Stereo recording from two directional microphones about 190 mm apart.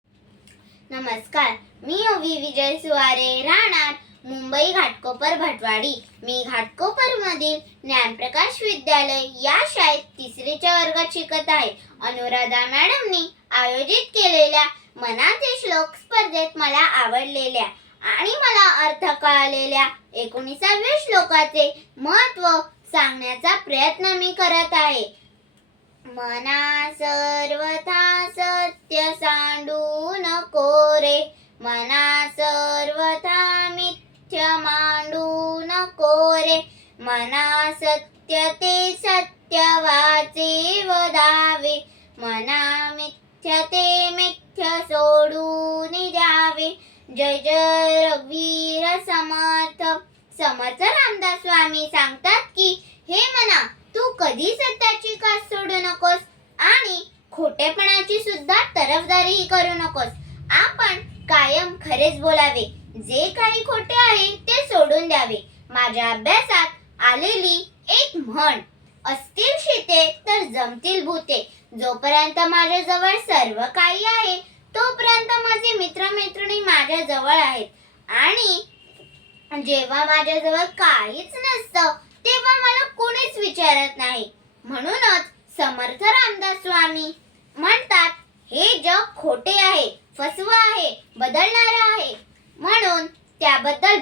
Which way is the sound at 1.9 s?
20° right (ahead or behind).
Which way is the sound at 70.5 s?
15° right (ahead or behind).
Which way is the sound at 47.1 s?
15° right (ahead or behind).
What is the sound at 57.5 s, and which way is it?
Child singing, 15° right (ahead or behind).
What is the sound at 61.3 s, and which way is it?
Child singing, 15° right (ahead or behind).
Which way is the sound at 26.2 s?
15° right (ahead or behind).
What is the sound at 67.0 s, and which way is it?
A child's voice, 15° right (ahead or behind).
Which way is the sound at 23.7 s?
15° right (ahead or behind).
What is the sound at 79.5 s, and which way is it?
A child's voice, 15° right (ahead or behind).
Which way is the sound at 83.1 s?
15° right (ahead or behind).